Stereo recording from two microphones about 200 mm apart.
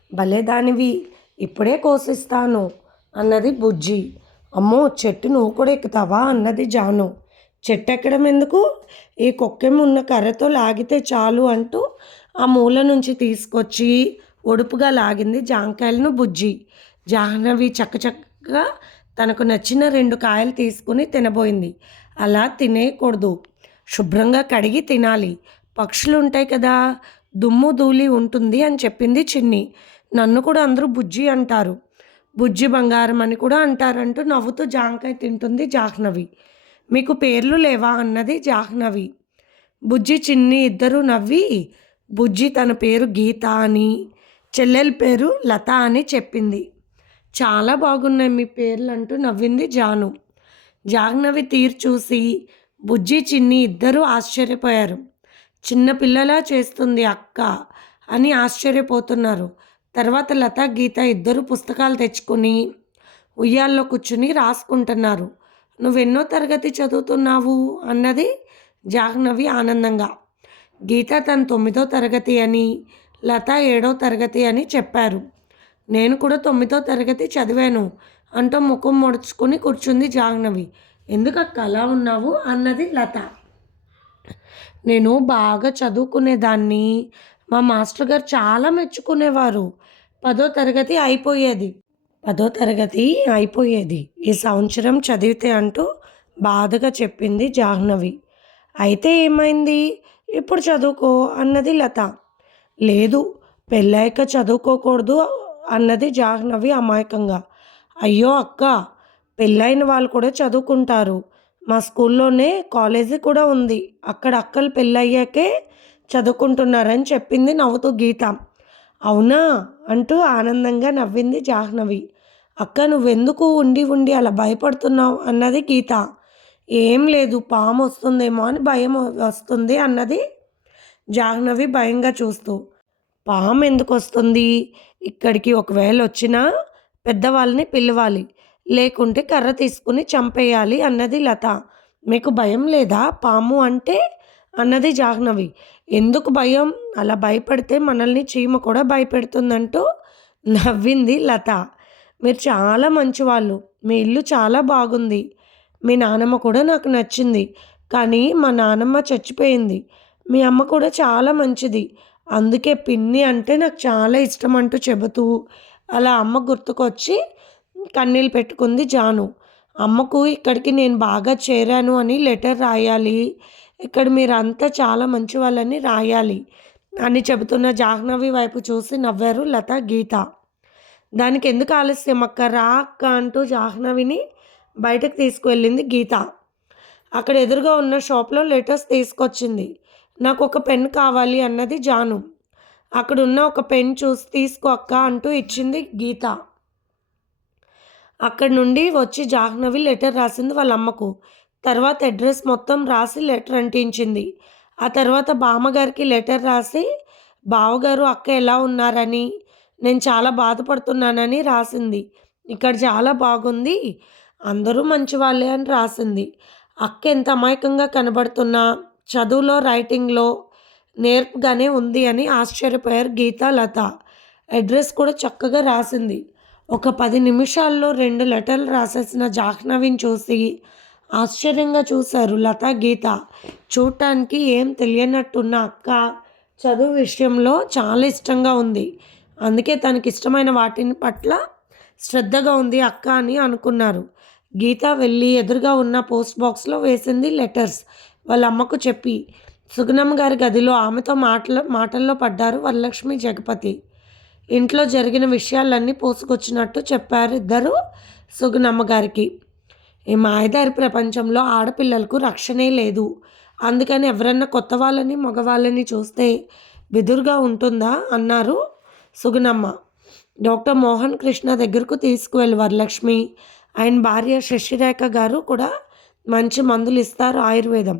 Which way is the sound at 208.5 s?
30° left (ahead or behind).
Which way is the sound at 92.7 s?
35° left (ahead or behind).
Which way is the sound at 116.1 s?
35° left (ahead or behind).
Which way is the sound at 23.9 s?
55° left (ahead or behind).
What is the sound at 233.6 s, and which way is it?
Speech, 50° left (ahead or behind).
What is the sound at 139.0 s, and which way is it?
A woman's voice, 40° left (ahead or behind).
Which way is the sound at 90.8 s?
30° left (ahead or behind).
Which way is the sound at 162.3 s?
30° left (ahead or behind).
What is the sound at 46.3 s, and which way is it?
A woman's voice, 45° left (ahead or behind).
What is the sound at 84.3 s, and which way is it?
A woman's voice, 50° left (ahead or behind).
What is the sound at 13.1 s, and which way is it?
A woman's voice, 50° left (ahead or behind).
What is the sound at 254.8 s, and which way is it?
Speech, 30° left (ahead or behind).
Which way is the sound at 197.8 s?
40° left (ahead or behind).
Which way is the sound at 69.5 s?
55° left (ahead or behind).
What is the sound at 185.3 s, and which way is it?
A woman's voice, 40° left (ahead or behind).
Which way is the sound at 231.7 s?
30° left (ahead or behind).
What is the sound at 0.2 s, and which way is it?
Speech, 20° left (ahead or behind).